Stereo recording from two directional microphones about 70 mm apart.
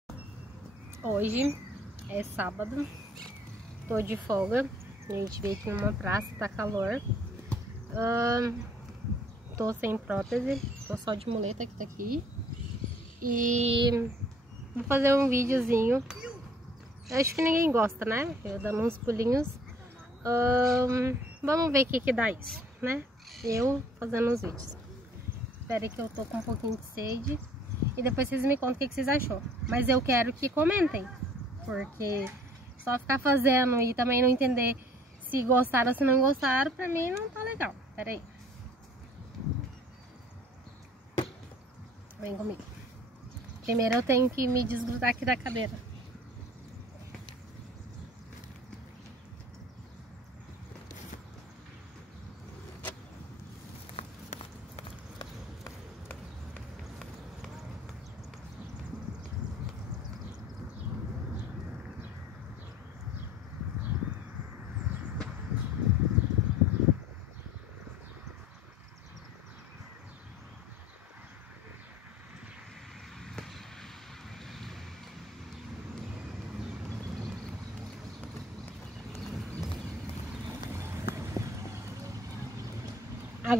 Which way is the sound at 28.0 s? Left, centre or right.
Right.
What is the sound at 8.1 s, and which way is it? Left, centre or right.
Speech, right.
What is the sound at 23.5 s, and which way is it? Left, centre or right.
Speech, right.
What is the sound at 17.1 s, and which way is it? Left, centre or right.
Speech, right.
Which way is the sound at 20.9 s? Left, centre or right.
Right.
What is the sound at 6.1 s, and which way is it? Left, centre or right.
Speech, right.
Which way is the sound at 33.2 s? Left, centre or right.
Right.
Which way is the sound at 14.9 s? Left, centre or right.
Right.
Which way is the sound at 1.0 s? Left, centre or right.
Right.